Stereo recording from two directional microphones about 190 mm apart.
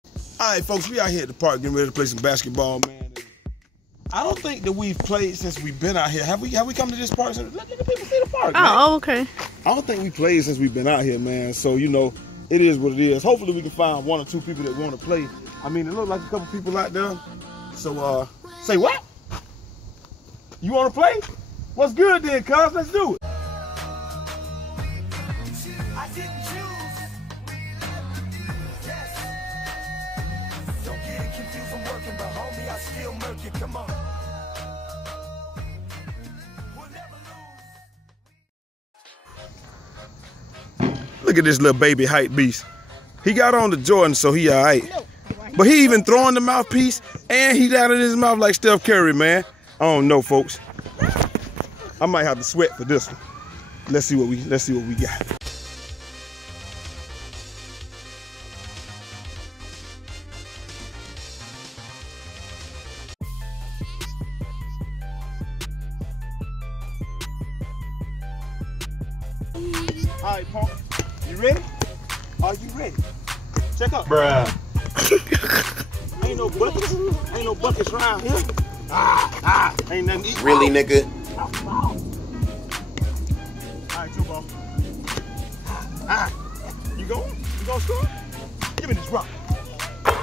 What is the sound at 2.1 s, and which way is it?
Speech, 5° left (ahead or behind).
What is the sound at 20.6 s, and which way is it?
Speech, 5° left (ahead or behind).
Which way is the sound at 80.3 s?
Centre (ahead or behind).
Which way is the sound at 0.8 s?
Centre (ahead or behind).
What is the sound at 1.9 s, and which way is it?
Speech, 25° left (ahead or behind).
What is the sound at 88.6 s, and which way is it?
Music, 5° left (ahead or behind).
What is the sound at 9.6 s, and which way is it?
A man's voice, 50° left (ahead or behind).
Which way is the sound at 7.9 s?
Centre (ahead or behind).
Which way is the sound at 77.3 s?
30° left (ahead or behind).